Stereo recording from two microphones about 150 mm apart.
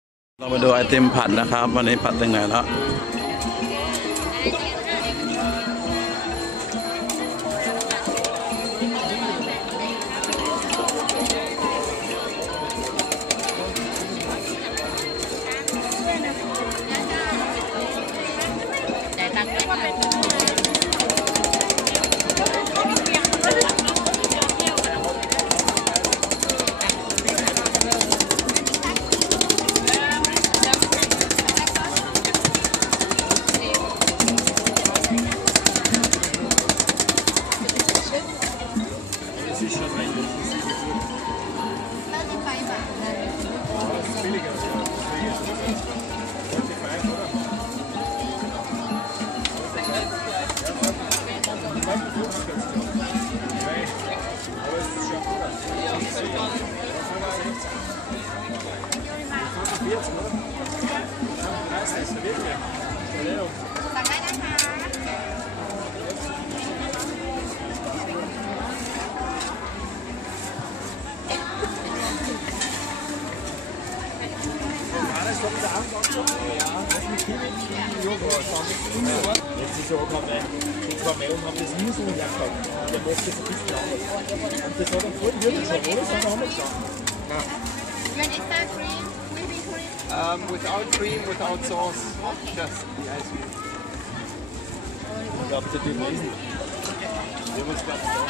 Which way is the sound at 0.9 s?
25° right (ahead or behind).